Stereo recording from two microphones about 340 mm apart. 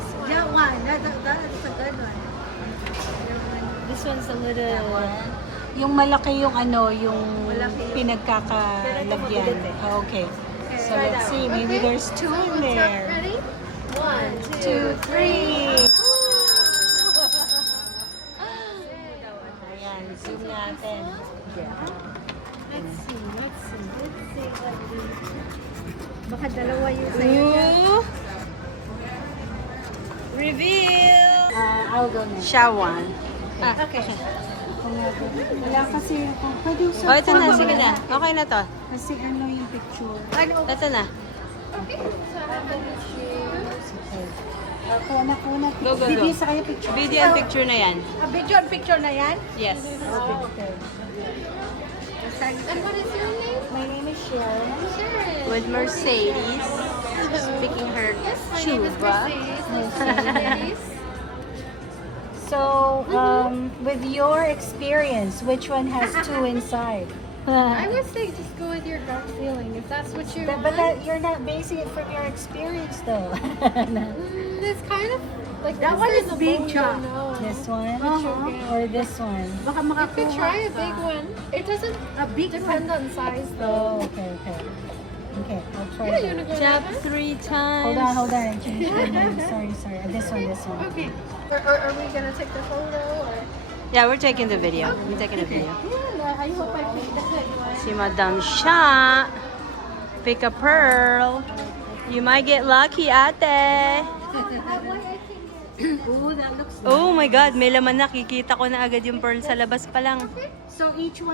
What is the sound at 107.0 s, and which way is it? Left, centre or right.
Speech, centre.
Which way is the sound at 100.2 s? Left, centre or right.
Centre.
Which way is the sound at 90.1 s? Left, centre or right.
Centre.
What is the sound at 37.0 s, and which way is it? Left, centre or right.
A woman's voice, centre.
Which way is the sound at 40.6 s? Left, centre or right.
Centre.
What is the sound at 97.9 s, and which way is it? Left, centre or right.
A woman's voice, centre.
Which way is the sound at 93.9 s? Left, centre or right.
Centre.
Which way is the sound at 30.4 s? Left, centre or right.
Right.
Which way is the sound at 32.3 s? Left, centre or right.
Centre.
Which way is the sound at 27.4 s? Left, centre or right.
Right.